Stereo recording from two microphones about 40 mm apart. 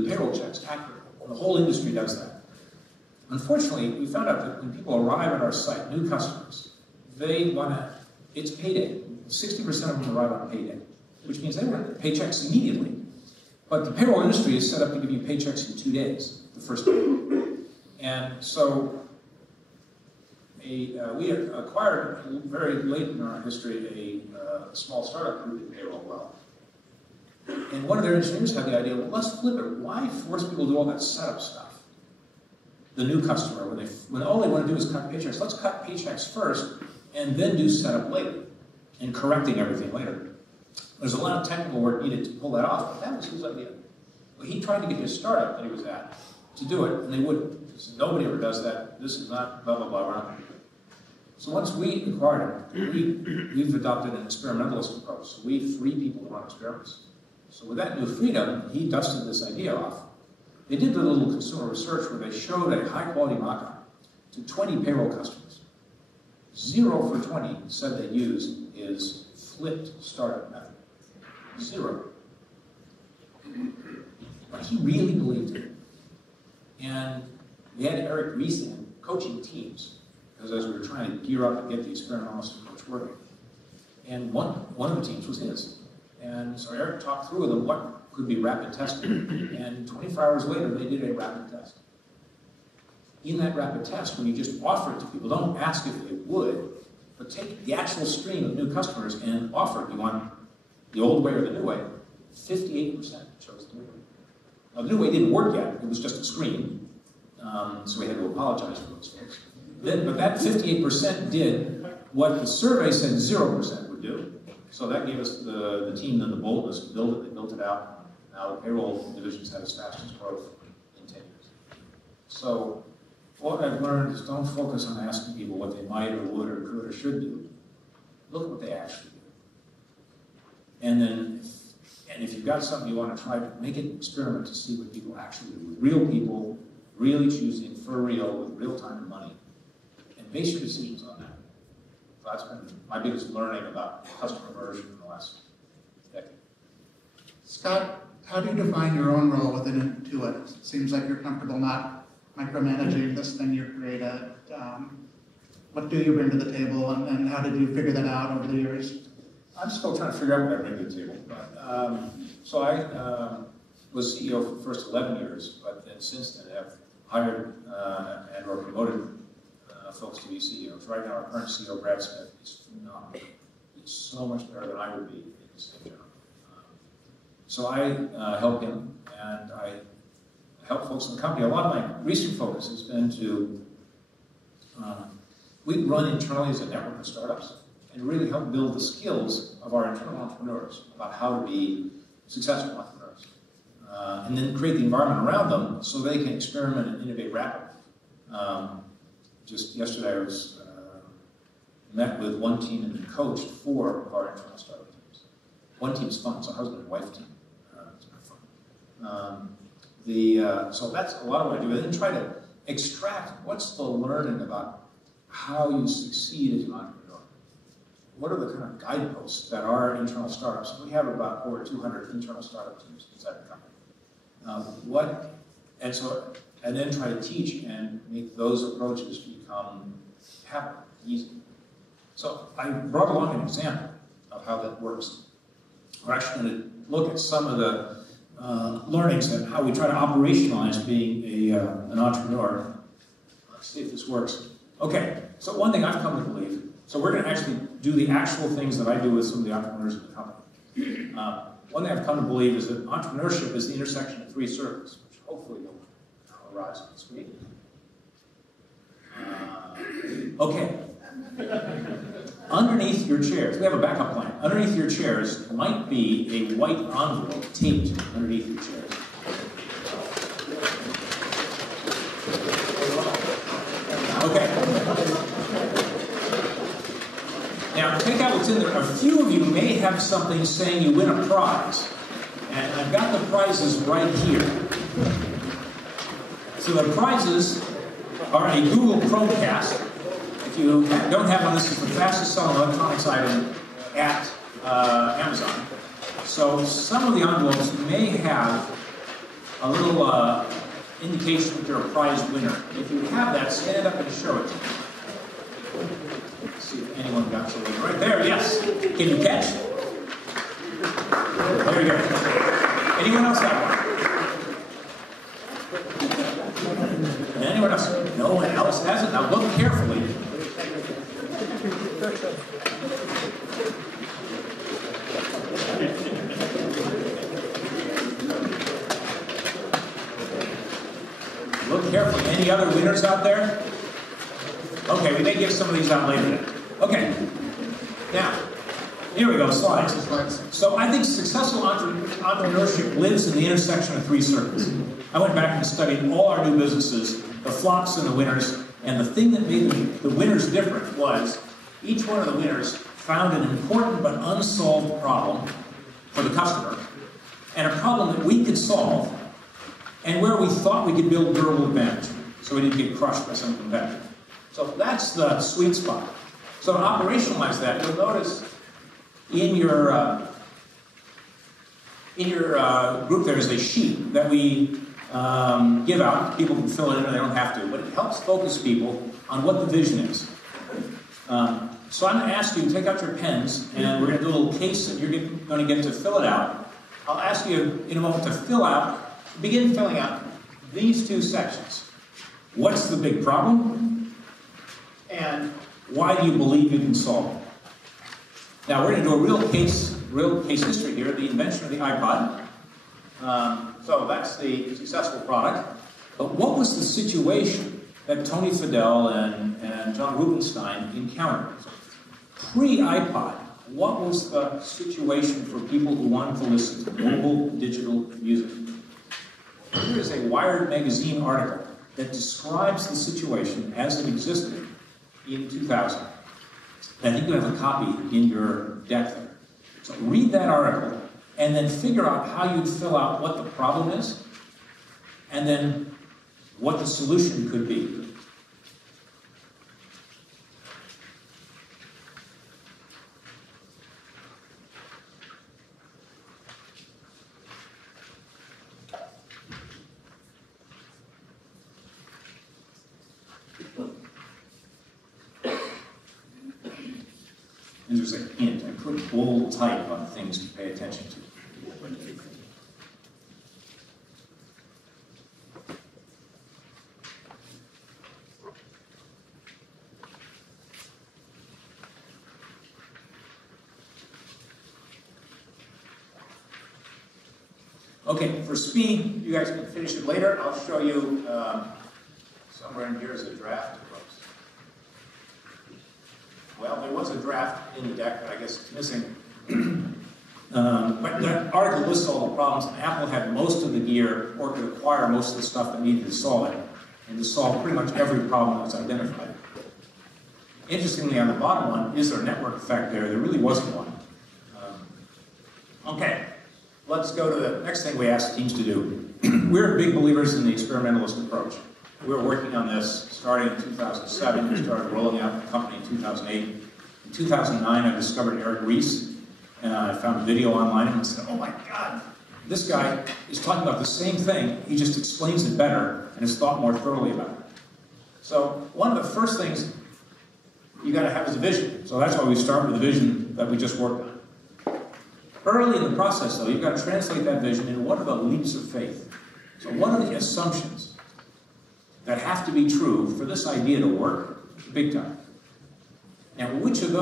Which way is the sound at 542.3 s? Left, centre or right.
Centre.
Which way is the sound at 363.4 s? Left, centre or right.
Centre.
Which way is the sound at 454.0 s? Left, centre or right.
Right.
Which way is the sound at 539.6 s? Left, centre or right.
Left.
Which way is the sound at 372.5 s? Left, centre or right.
Centre.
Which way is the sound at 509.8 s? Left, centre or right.
Centre.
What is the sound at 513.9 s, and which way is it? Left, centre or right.
Speech, left.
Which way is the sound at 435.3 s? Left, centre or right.
Left.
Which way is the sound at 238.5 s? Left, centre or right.
Left.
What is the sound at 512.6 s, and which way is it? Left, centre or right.
Speech, left.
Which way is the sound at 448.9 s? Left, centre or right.
Centre.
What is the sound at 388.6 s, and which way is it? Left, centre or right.
A man's voice, centre.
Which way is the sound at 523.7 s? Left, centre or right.
Left.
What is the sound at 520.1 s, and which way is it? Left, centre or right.
A man's voice, centre.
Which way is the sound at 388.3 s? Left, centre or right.
Left.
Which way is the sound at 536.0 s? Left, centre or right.
Left.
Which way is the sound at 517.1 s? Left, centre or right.
Left.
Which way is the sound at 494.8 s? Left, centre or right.
Centre.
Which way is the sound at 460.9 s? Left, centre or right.
Centre.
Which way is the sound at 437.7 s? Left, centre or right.
Centre.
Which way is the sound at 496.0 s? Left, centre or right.
Left.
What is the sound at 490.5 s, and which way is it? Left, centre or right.
A man's voice, centre.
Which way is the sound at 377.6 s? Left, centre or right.
Centre.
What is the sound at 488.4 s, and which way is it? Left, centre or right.
A man's voice, left.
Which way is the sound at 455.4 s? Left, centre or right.
Right.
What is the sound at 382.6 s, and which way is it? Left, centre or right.
Music, left.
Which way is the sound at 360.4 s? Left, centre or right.
Left.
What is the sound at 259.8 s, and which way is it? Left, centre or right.
A man's voice, left.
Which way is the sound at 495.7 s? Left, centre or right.
Centre.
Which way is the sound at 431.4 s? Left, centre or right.
Left.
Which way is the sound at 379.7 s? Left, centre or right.
Left.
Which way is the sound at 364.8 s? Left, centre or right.
Left.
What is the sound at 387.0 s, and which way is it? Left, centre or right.
A man's voice, centre.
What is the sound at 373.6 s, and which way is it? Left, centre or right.
A man's voice, left.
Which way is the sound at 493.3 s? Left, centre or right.
Left.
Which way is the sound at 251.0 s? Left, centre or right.
Centre.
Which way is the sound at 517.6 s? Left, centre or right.
Centre.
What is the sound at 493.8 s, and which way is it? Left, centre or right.
A man's voice, centre.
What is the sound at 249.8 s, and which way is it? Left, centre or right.
A man's voice, left.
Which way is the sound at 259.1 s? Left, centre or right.
Left.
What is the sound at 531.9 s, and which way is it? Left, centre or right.
A man's voice, centre.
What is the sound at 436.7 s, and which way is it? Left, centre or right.
A man's voice, left.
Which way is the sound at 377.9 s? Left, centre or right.
Left.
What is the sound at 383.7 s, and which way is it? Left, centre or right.
Music, centre.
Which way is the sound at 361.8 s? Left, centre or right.
Centre.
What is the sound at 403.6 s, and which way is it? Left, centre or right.
A man's voice, centre.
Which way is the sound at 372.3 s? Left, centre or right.
Centre.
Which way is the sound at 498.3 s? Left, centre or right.
Centre.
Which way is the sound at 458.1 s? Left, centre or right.
Right.